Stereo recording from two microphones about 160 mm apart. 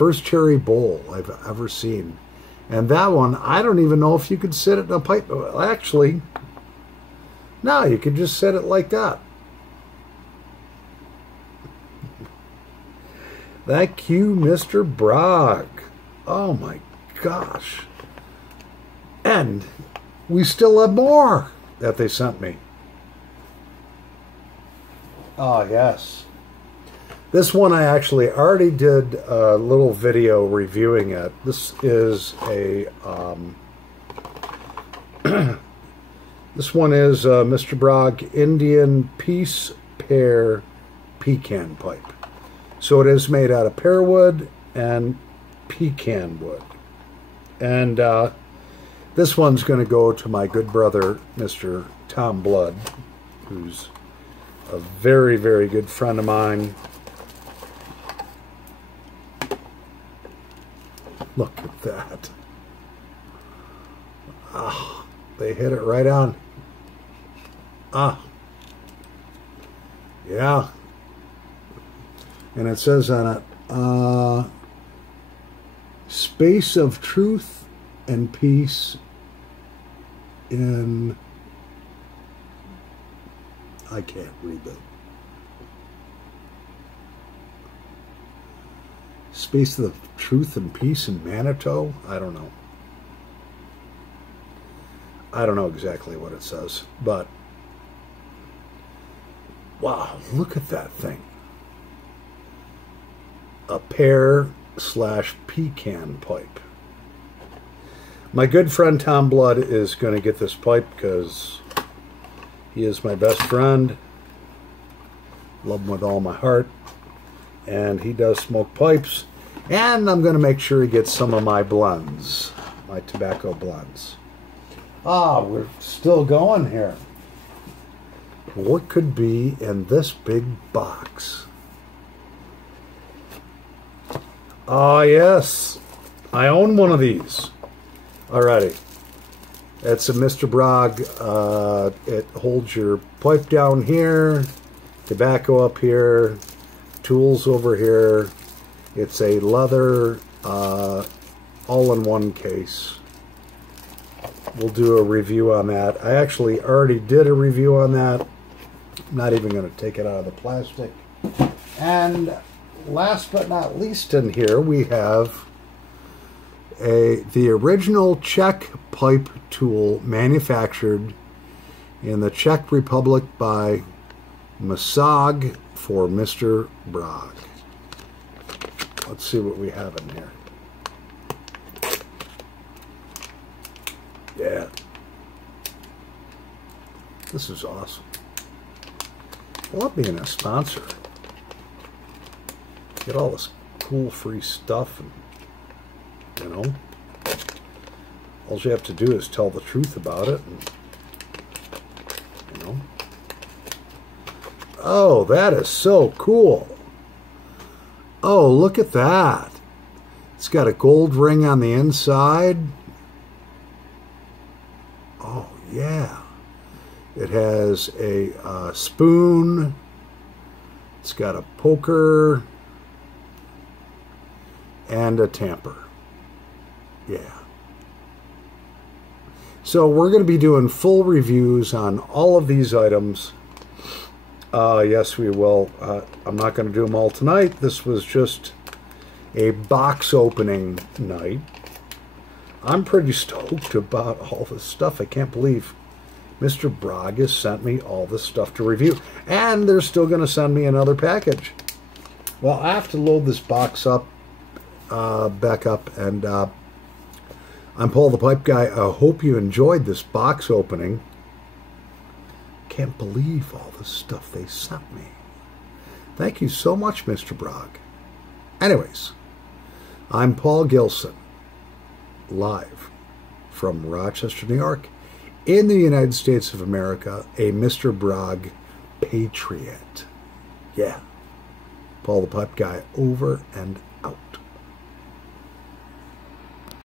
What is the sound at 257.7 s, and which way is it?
Speech, 5° right (ahead or behind).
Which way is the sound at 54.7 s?
5° right (ahead or behind).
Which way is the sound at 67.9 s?
5° right (ahead or behind).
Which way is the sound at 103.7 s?
5° right (ahead or behind).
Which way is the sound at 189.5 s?
5° right (ahead or behind).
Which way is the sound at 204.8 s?
10° right (ahead or behind).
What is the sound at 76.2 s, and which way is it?
Speech, 20° left (ahead or behind).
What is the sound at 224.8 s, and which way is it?
Speech, 5° right (ahead or behind).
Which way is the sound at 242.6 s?
10° right (ahead or behind).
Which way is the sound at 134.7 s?
10° right (ahead or behind).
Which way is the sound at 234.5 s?
Centre (ahead or behind).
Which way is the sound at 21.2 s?
10° right (ahead or behind).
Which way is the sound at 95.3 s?
Centre (ahead or behind).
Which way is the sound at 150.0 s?
15° right (ahead or behind).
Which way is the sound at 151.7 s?
Centre (ahead or behind).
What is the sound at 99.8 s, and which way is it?
Speech, 5° right (ahead or behind).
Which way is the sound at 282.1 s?
5° right (ahead or behind).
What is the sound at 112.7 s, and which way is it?
Speech, 5° right (ahead or behind).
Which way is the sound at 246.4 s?
10° right (ahead or behind).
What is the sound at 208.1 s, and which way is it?
Speech, 5° right (ahead or behind).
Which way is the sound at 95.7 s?
Centre (ahead or behind).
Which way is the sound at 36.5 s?
5° right (ahead or behind).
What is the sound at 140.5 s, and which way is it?
Speech, 5° right (ahead or behind).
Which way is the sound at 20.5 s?
Centre (ahead or behind).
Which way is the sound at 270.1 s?
5° right (ahead or behind).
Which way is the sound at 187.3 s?
10° right (ahead or behind).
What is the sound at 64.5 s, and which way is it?
Speech, 5° right (ahead or behind).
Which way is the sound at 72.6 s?
10° left (ahead or behind).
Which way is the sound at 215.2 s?
5° right (ahead or behind).